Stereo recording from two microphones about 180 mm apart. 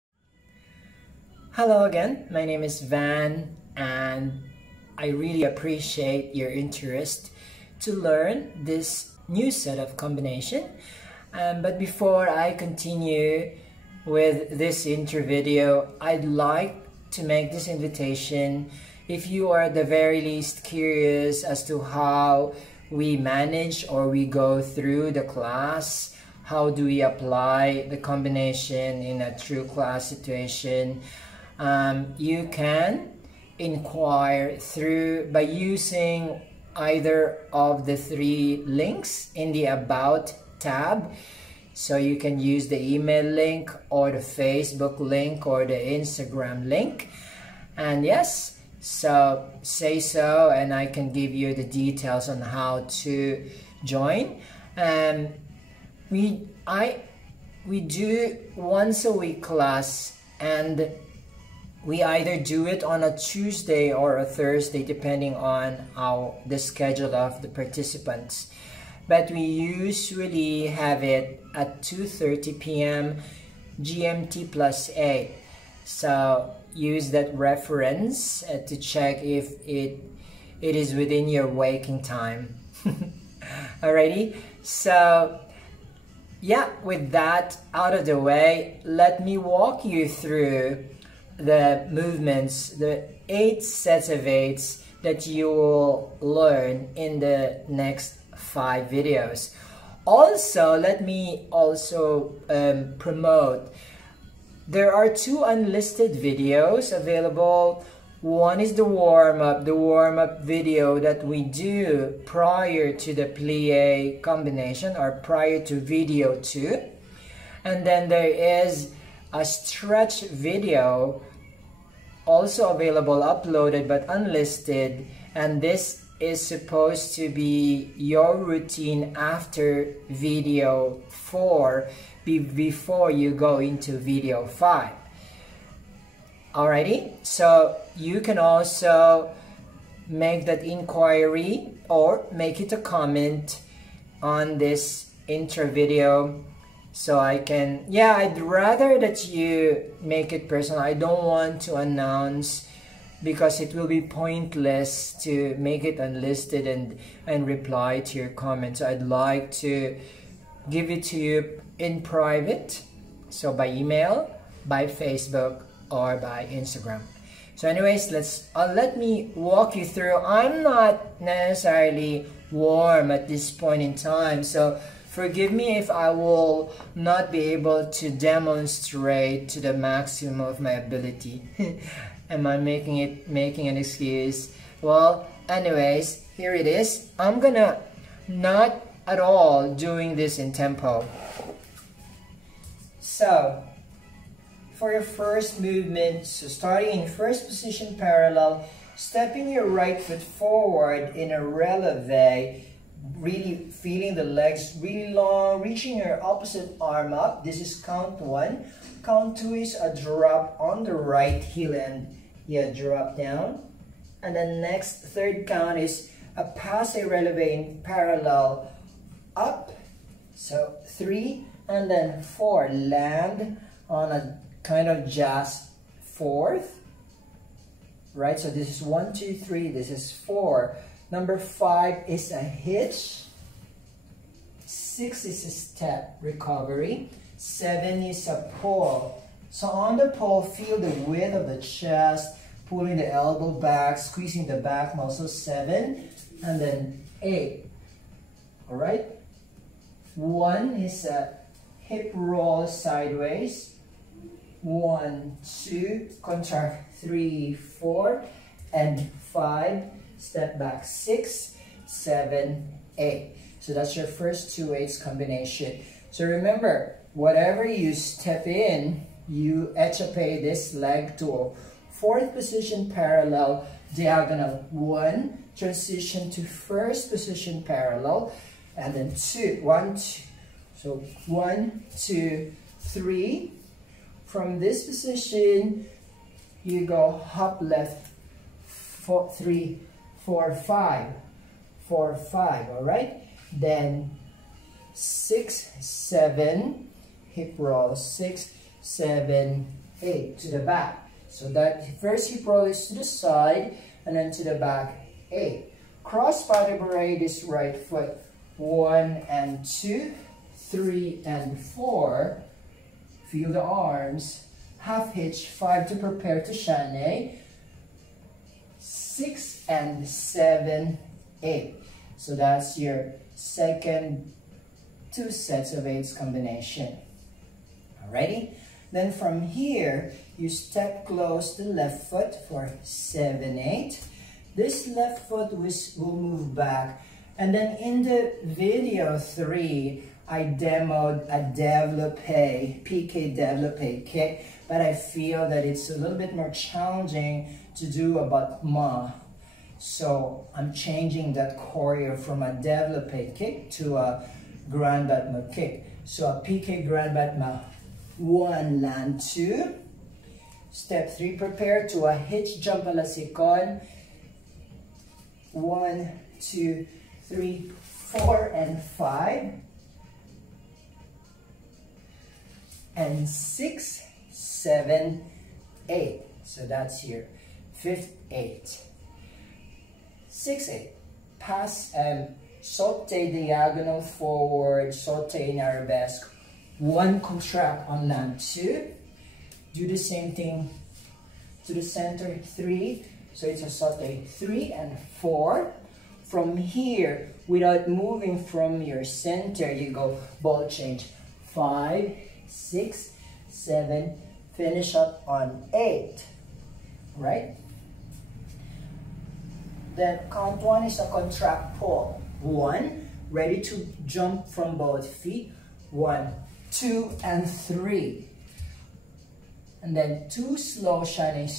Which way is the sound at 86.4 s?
Centre (ahead or behind).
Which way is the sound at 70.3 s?
Centre (ahead or behind).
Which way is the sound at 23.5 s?
Centre (ahead or behind).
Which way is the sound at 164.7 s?
Centre (ahead or behind).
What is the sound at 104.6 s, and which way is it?
Speech, centre (ahead or behind).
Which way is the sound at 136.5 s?
Centre (ahead or behind).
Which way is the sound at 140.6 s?
Centre (ahead or behind).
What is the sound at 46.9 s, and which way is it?
Speech, centre (ahead or behind).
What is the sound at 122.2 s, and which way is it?
Speech, centre (ahead or behind).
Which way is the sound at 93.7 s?
Centre (ahead or behind).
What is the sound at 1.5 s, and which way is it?
Speech, centre (ahead or behind).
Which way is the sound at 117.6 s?
5° left (ahead or behind).